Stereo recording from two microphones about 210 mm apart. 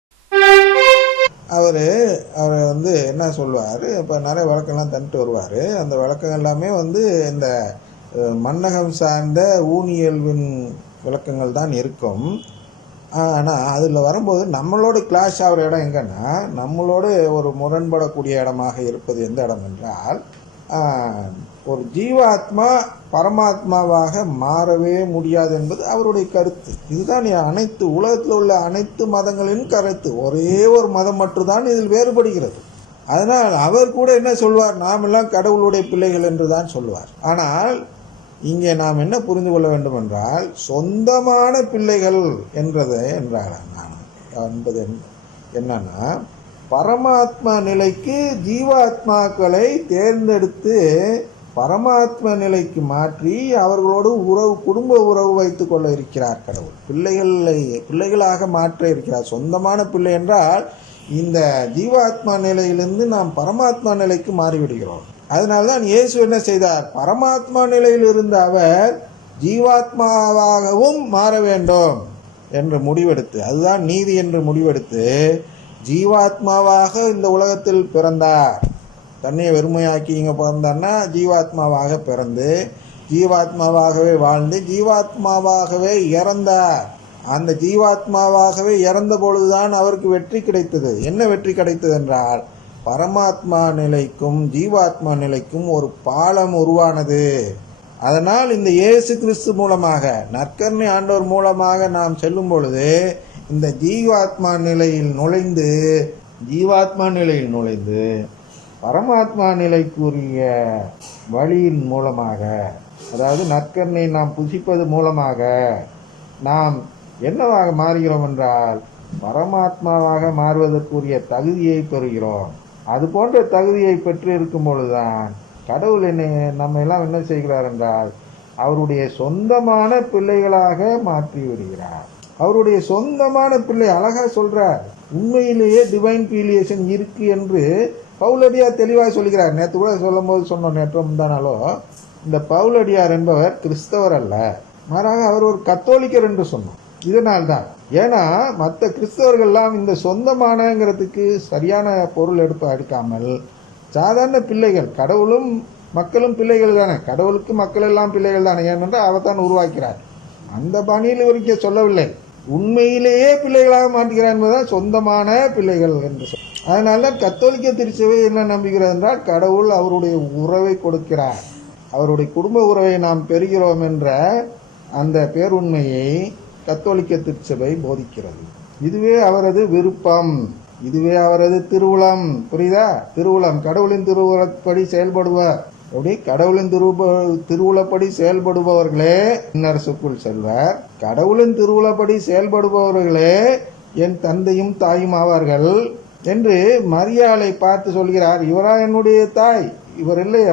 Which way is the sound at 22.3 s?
40° left (ahead or behind).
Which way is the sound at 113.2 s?
40° left (ahead or behind).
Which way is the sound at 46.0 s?
40° left (ahead or behind).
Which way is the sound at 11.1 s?
35° left (ahead or behind).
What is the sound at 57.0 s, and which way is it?
A man's voice, 35° left (ahead or behind).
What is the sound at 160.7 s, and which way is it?
Speech, 40° left (ahead or behind).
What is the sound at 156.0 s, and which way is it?
Speech, 40° left (ahead or behind).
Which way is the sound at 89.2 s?
35° left (ahead or behind).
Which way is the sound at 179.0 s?
40° left (ahead or behind).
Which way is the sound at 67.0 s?
40° left (ahead or behind).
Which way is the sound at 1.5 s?
40° left (ahead or behind).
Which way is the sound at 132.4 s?
40° left (ahead or behind).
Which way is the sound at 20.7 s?
40° left (ahead or behind).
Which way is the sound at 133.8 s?
35° left (ahead or behind).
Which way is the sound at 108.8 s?
35° left (ahead or behind).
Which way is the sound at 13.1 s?
35° left (ahead or behind).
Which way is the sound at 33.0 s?
35° left (ahead or behind).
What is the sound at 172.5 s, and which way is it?
Speech, 40° left (ahead or behind).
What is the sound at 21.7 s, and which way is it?
Speech, 20° left (ahead or behind).